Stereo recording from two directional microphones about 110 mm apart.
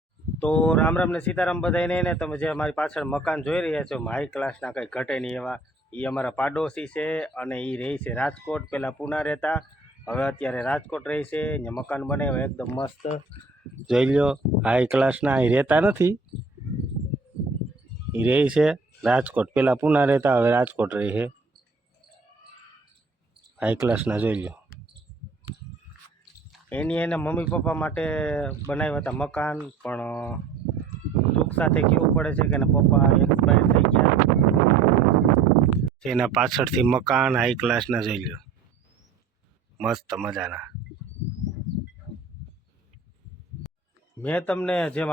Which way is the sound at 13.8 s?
5° right (ahead or behind).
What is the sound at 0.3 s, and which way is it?
Speech, 15° left (ahead or behind).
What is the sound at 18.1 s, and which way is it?
Speech, 15° right (ahead or behind).